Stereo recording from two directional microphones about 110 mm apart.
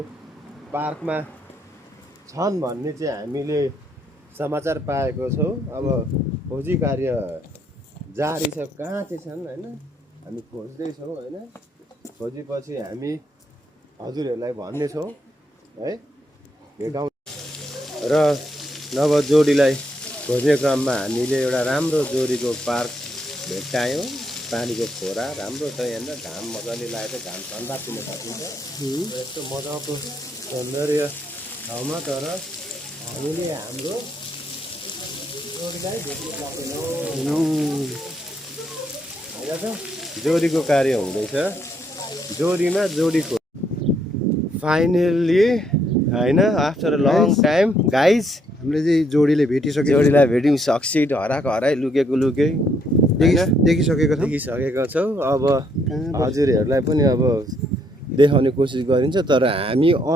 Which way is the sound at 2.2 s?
30° right (ahead or behind).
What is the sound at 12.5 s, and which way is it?
Speech, 30° right (ahead or behind).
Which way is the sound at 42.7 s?
Centre (ahead or behind).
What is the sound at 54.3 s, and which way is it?
Speech, 15° right (ahead or behind).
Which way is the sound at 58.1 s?
50° right (ahead or behind).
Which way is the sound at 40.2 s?
Centre (ahead or behind).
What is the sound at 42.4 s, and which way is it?
Speech, 15° right (ahead or behind).